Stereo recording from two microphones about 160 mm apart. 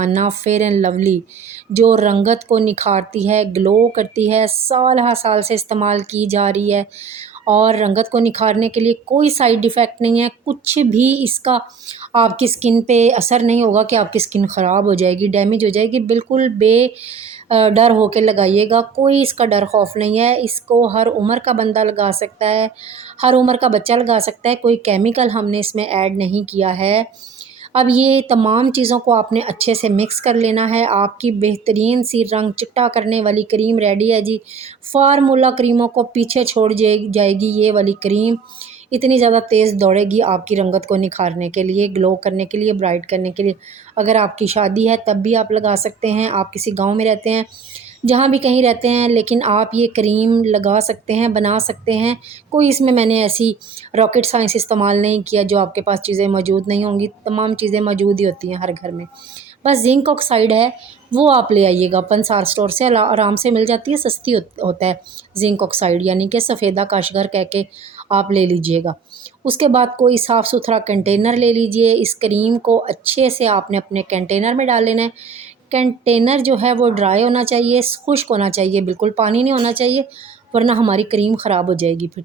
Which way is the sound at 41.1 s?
45° right (ahead or behind).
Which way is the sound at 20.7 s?
40° right (ahead or behind).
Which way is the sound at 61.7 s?
40° right (ahead or behind).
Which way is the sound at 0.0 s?
45° right (ahead or behind).